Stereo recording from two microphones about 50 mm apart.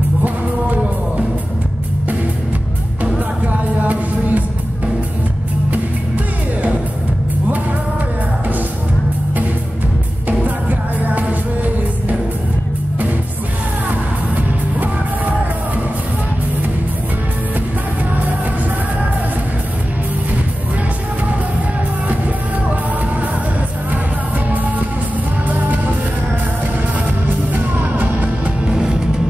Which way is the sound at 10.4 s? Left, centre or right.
Right.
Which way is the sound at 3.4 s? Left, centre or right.
Right.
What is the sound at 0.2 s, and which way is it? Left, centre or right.
Music, right.